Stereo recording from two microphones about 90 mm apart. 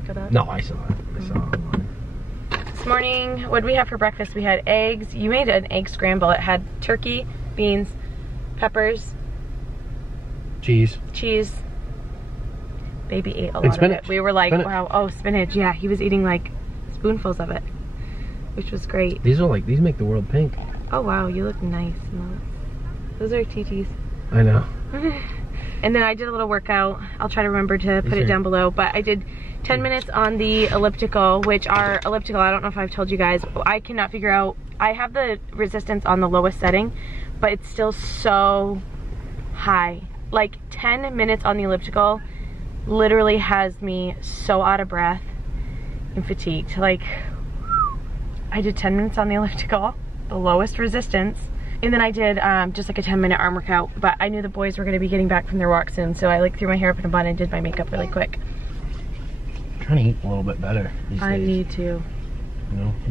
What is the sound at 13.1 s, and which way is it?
Speech, 25° right (ahead or behind).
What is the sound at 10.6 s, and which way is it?
Speech, 10° right (ahead or behind).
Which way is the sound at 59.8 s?
15° right (ahead or behind).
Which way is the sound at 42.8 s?
20° right (ahead or behind).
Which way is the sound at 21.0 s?
25° right (ahead or behind).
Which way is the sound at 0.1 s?
20° right (ahead or behind).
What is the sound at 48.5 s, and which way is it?
Speech, 20° right (ahead or behind).